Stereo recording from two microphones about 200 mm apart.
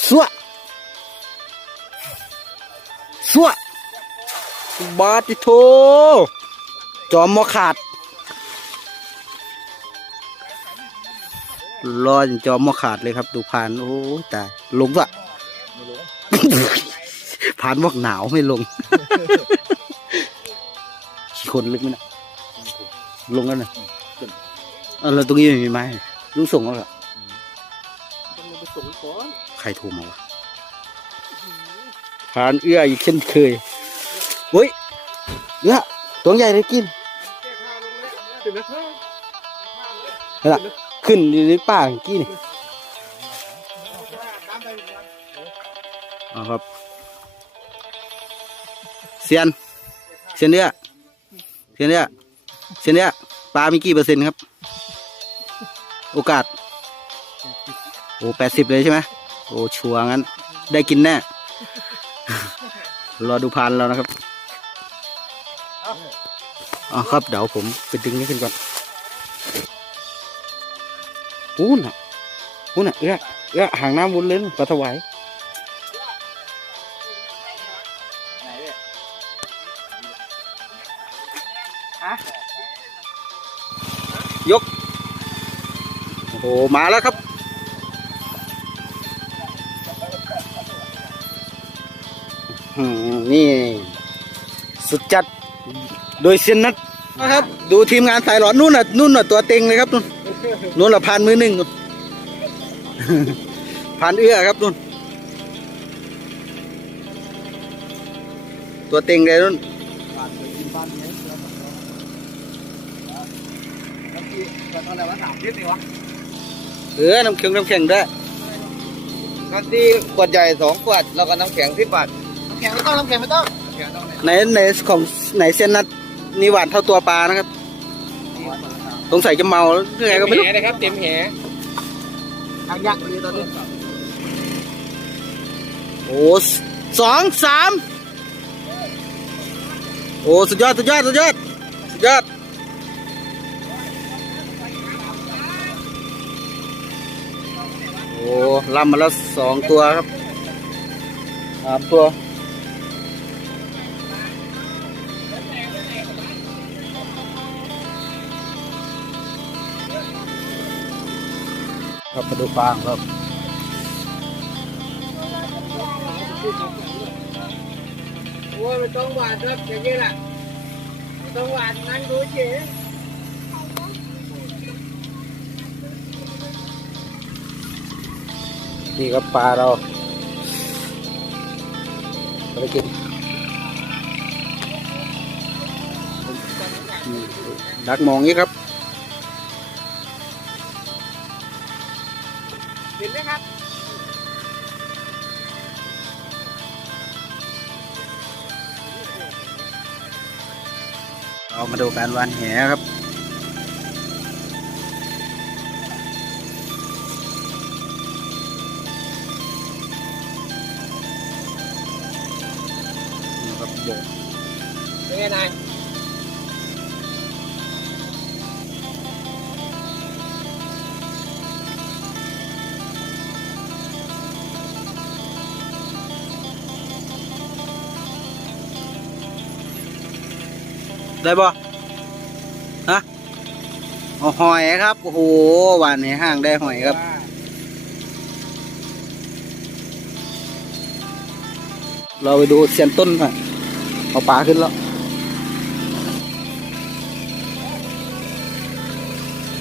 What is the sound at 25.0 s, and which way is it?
Speech, 20° left (ahead or behind).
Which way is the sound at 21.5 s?
10° right (ahead or behind).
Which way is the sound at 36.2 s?
15° right (ahead or behind).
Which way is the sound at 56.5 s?
35° right (ahead or behind).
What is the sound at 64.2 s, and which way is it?
Music, 35° right (ahead or behind).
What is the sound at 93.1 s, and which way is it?
Speech, 5° right (ahead or behind).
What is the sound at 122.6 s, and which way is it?
Speech, centre (ahead or behind).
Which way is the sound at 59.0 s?
35° right (ahead or behind).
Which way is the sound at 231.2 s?
Centre (ahead or behind).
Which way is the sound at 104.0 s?
Centre (ahead or behind).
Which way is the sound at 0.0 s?
15° left (ahead or behind).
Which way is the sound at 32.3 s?
Centre (ahead or behind).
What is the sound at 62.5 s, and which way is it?
Music, 35° right (ahead or behind).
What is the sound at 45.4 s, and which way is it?
Music, 35° right (ahead or behind).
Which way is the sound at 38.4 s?
35° right (ahead or behind).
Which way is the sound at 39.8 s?
35° right (ahead or behind).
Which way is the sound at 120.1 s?
55° right (ahead or behind).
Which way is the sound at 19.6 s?
15° left (ahead or behind).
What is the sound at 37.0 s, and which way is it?
Music, 35° right (ahead or behind).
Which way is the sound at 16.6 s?
20° left (ahead or behind).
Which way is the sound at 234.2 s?
5° right (ahead or behind).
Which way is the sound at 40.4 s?
15° right (ahead or behind).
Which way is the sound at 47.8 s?
35° right (ahead or behind).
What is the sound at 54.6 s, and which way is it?
Music, 35° right (ahead or behind).